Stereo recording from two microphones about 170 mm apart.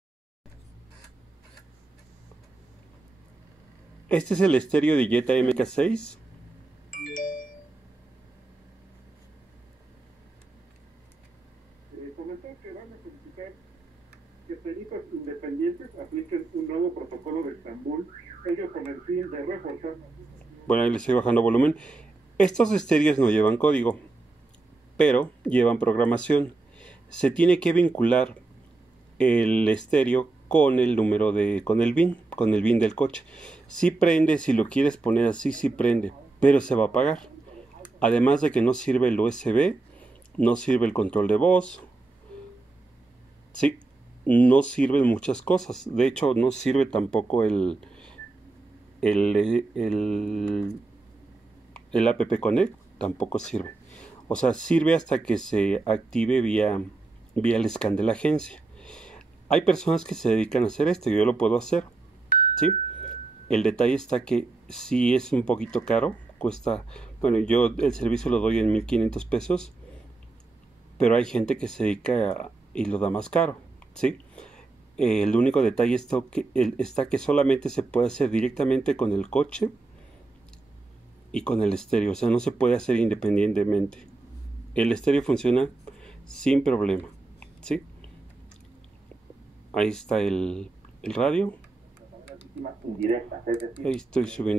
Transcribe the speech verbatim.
Este es el estéreo de Yeta M K seis. Eh, comentó que van a solicitar que peritos independientes apliquen un nuevo protocolo de Estambul, ello con el fin de reforzar. Bueno, ahí le estoy bajando volumen. Estos estéreos no llevan código, pero llevan programación. Se tiene que vincular el estéreo con el número de, con el B I N, con el B I N del coche. Si prende, si lo quieres poner así, sí prende, pero se va a apagar. Además de que no sirve el U S B, no sirve el control de voz, sí, no sirven muchas cosas. De hecho, no sirve tampoco el el, el, el App Connect, tampoco sirve. O sea, sirve hasta que se active vía, vía el scan de la agencia. Hay personas que se dedican a hacer esto, yo lo puedo hacer, ¿sí? El detalle está que sí es un poquito caro, cuesta, bueno, yo el servicio lo doy en mil quinientos pesos, pero hay gente que se dedica a, y lo da más caro, ¿sí? Eh, el único detalle está que, el, está que solamente se puede hacer directamente con el coche y con el estéreo, o sea, no se puede hacer independientemente. El estéreo funciona sin problema, ¿sí? Ahí está el, el radio. Ahí estoy subiendo.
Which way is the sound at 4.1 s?
5° left (ahead or behind).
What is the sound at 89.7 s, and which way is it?
Speech, 5° left (ahead or behind).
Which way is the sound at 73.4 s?
5° left (ahead or behind).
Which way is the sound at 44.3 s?
10° left (ahead or behind).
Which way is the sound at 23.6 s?
5° left (ahead or behind).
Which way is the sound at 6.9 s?
55° left (ahead or behind).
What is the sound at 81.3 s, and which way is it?
Speech, 5° left (ahead or behind).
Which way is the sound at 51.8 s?
5° left (ahead or behind).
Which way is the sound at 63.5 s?
5° left (ahead or behind).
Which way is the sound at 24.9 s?
5° left (ahead or behind).